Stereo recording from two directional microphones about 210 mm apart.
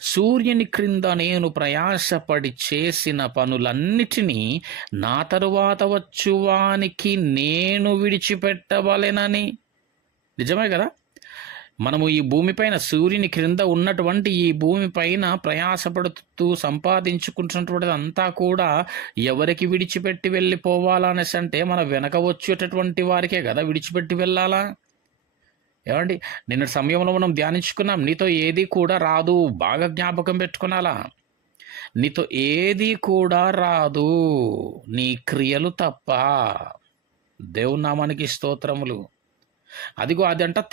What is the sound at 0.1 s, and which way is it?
Speech, 50° right (ahead or behind).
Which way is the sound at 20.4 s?
45° right (ahead or behind).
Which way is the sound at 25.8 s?
45° right (ahead or behind).